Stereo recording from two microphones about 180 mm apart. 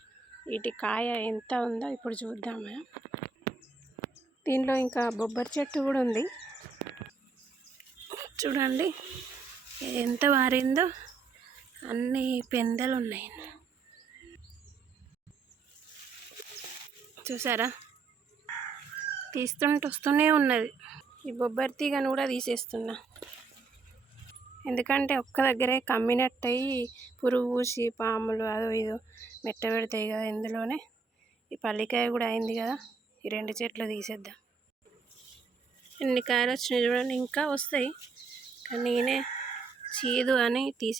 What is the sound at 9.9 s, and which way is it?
Speech, 10° right (ahead or behind).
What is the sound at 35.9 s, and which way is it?
Speech, centre (ahead or behind).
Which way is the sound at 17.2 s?
15° right (ahead or behind).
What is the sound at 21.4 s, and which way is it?
Speech, 5° left (ahead or behind).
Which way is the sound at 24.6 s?
5° left (ahead or behind).